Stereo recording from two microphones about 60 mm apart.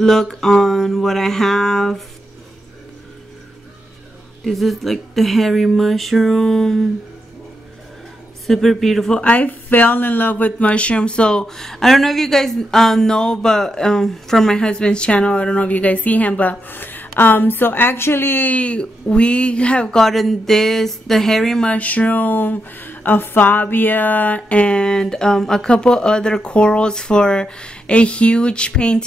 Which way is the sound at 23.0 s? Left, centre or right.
Left.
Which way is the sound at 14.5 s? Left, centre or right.
Centre.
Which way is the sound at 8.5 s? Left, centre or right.
Centre.